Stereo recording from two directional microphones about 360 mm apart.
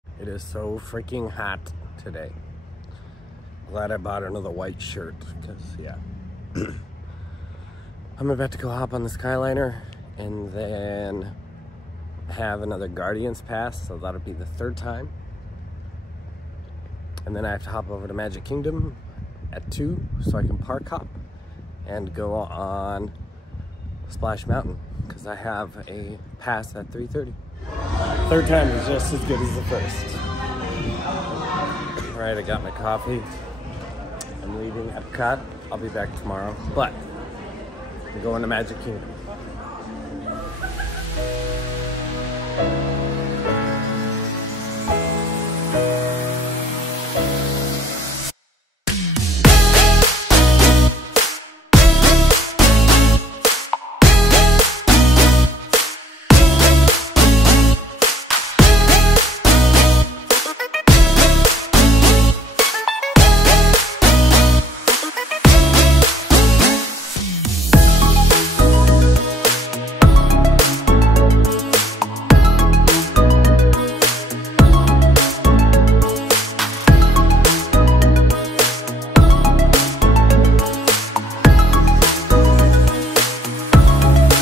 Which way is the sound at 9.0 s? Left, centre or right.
Centre.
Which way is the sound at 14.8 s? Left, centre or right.
Centre.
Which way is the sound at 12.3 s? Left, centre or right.
Centre.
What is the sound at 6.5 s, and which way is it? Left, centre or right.
Burping, centre.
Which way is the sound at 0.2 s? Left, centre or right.
Centre.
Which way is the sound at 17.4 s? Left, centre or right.
Centre.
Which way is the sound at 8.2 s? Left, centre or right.
Centre.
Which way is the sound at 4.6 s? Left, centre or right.
Centre.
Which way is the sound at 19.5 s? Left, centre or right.
Centre.